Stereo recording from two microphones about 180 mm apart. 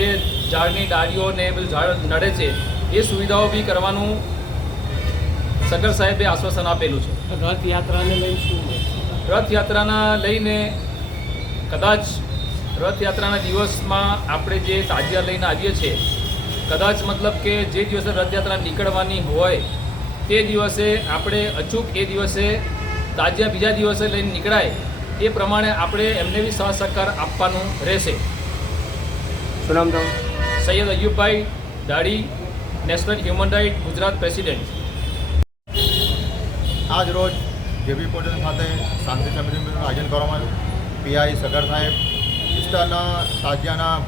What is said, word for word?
ઝાડની ડાળીઓ ને બધું ઝાડ નડે છે એ સુવિધાઓ બી કરવાનું સગર સાહેબે આશ્વાસન આપેલું છે. રથયાત્રાને લઈ શું રથયાત્રાના લઈને કદાચ રથયાત્રાના દિવસમાં આપણે જે તાજિયા લઈને આવીએ છીએ, કદાચ મતલબ કે જે દિવસે રથયાત્રા નીકળવાની હોય તે દિવસે આપણે અચૂક એ દિવસે તાજિયા બીજા દિવસે લઈને નીકળાય એ પ્રમાણે આપણે એમને બી સાથ સહકાર આપવાનું રહેશે. શું નામ તો? સૈયદ અયુબભાઈ દાડી, national human right Gujarat president. આજ રોજ જેબી પોર્ટલ ખાતે શાંતિ સમિતિનું આયોજન કરવામાં આવ્યું. પીઆઈ સગર સાહેબ વિસ્તારના તાજિયાના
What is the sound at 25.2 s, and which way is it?
Speech, 5° left (ahead or behind).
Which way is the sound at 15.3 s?
Centre (ahead or behind).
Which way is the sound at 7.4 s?
30° left (ahead or behind).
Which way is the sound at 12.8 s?
5° left (ahead or behind).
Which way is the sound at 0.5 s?
5° left (ahead or behind).